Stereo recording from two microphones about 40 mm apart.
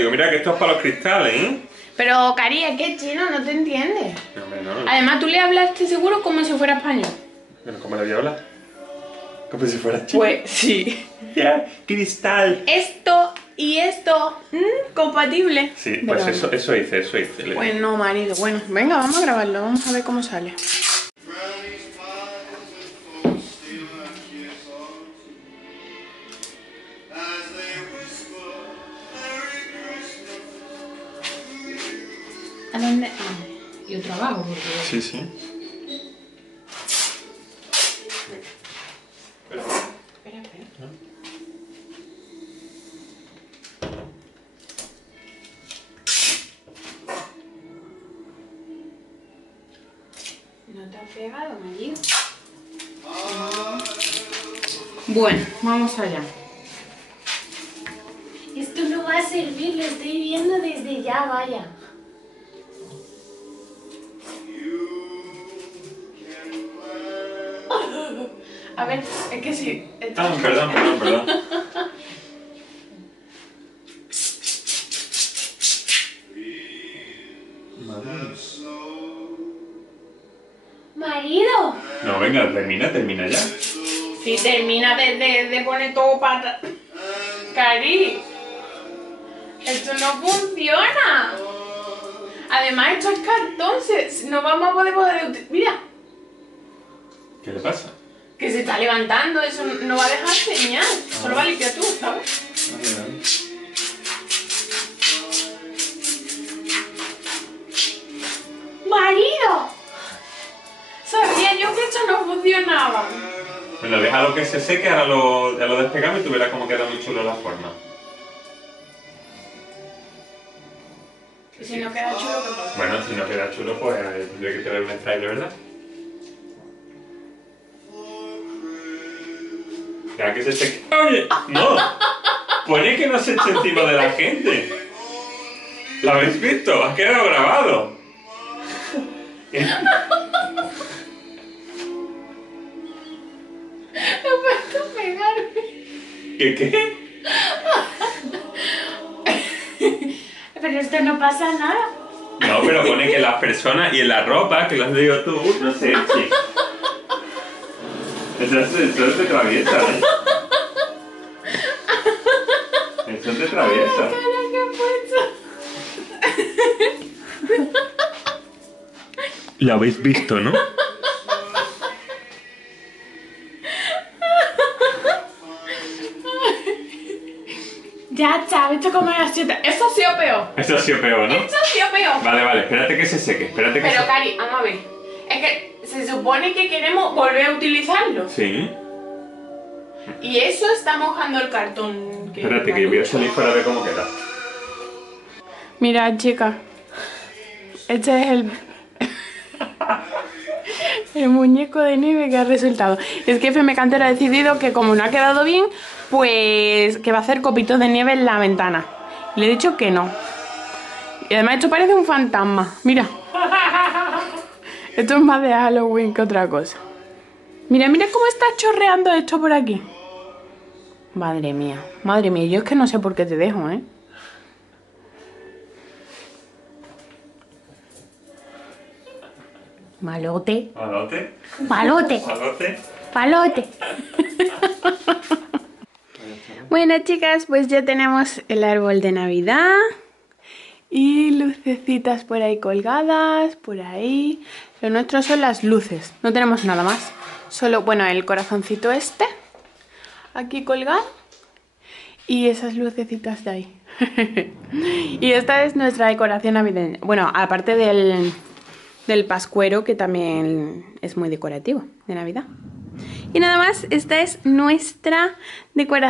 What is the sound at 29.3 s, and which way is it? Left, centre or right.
Music, right.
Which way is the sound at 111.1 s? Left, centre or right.
Centre.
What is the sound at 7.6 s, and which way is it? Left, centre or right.
A woman's voice, centre.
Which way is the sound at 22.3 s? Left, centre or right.
Centre.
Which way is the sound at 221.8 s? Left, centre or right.
Centre.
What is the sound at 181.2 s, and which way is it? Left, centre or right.
Speech, centre.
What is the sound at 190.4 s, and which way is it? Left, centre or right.
A woman's voice, centre.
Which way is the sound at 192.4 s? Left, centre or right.
Centre.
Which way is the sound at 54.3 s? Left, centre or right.
Centre.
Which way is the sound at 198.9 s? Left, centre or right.
Centre.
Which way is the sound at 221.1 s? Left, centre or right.
Centre.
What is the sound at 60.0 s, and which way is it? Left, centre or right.
A woman's voice, centre.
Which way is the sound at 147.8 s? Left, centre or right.
Centre.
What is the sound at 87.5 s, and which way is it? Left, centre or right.
Music, centre.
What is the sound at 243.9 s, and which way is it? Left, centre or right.
A woman's voice, centre.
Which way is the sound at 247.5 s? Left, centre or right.
Centre.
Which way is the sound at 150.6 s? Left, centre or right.
Centre.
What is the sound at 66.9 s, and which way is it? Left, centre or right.
Music, centre.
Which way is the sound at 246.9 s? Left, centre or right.
Centre.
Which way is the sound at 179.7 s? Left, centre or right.
Centre.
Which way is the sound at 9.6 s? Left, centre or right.
Centre.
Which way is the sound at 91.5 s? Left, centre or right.
Centre.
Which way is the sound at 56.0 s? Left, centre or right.
Centre.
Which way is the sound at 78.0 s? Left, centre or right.
Centre.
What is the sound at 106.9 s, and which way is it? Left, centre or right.
Music, centre.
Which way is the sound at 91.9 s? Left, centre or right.
Centre.